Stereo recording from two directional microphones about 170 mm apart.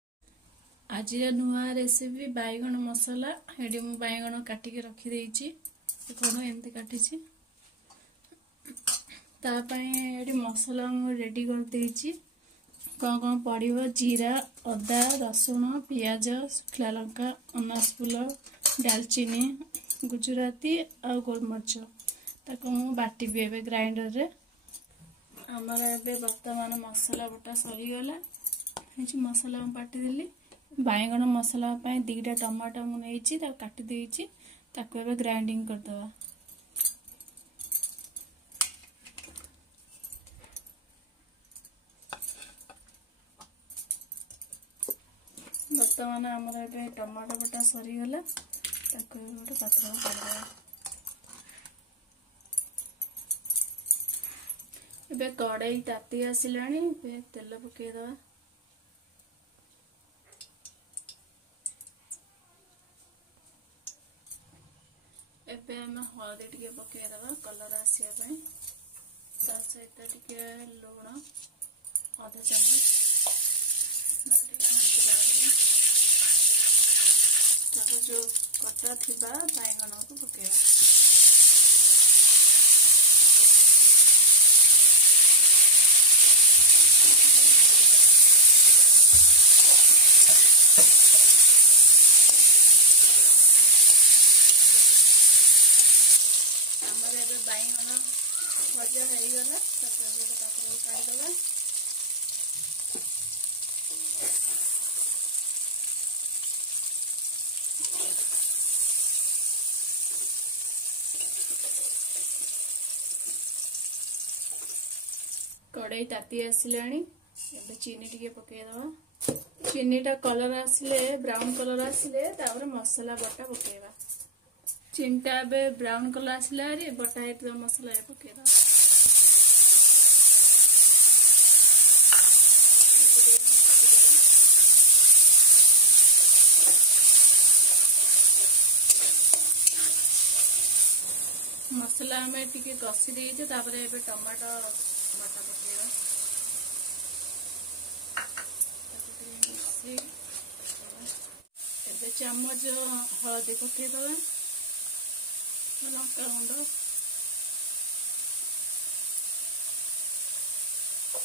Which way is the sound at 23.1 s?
50° right (ahead or behind).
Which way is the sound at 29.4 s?
50° left (ahead or behind).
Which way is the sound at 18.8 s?
45° right (ahead or behind).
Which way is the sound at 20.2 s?
50° right (ahead or behind).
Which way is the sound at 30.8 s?
40° right (ahead or behind).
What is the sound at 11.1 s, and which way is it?
Speech, 50° right (ahead or behind).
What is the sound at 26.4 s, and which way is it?
Speech, 50° left (ahead or behind).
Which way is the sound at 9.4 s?
65° right (ahead or behind).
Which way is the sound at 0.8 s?
60° right (ahead or behind).